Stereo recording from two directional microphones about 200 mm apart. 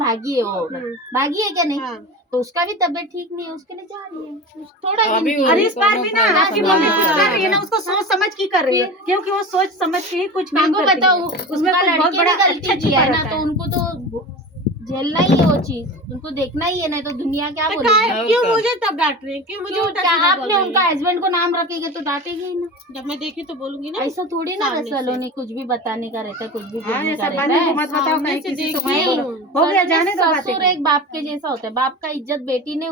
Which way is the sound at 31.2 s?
20° right (ahead or behind).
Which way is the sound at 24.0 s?
15° right (ahead or behind).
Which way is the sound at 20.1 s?
20° right (ahead or behind).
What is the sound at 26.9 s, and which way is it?
Speech, 10° left (ahead or behind).